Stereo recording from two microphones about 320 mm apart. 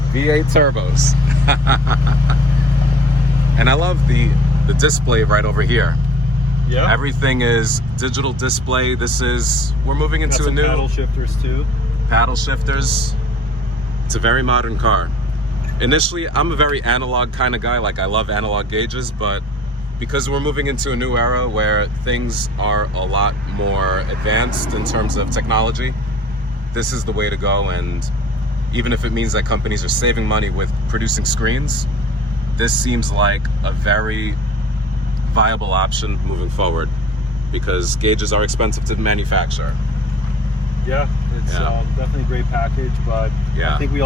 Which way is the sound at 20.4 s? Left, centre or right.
Right.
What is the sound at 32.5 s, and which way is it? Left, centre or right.
Speech, centre.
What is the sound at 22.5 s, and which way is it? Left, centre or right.
Speech, right.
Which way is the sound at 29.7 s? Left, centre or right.
Centre.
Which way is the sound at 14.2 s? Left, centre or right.
Right.